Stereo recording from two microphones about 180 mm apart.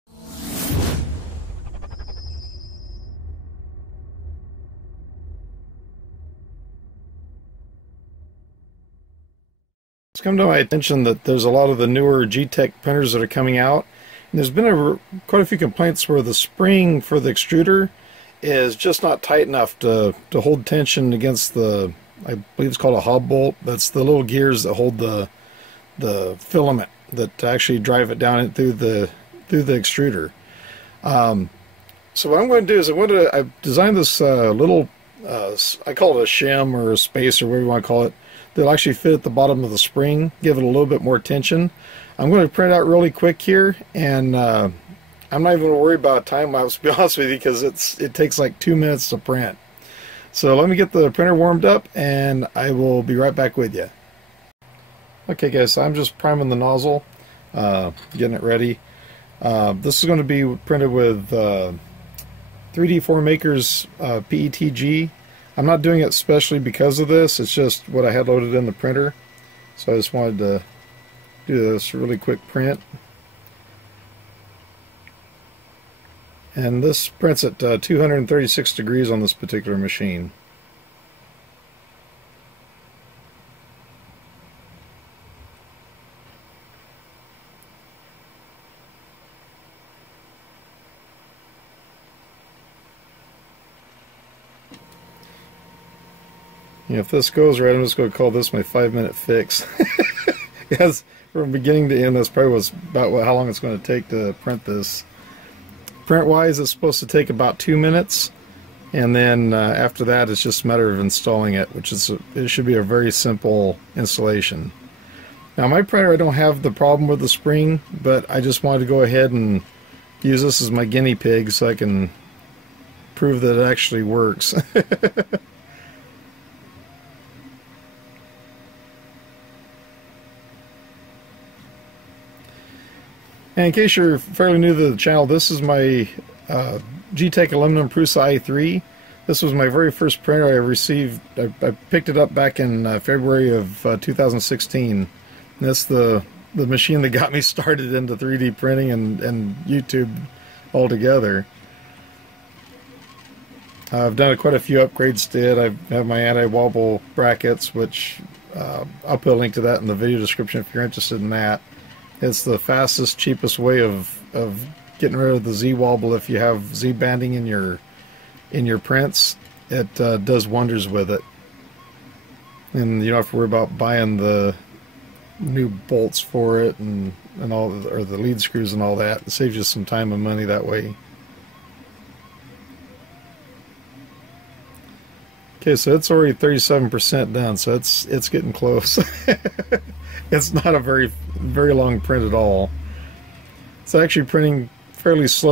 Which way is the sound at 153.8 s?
50° right (ahead or behind).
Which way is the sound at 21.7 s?
50° right (ahead or behind).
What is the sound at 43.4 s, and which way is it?
Speech, 50° right (ahead or behind).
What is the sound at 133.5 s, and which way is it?
Speech, 50° right (ahead or behind).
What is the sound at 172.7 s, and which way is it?
Speech, 50° right (ahead or behind).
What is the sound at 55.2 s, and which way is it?
Speech, 55° right (ahead or behind).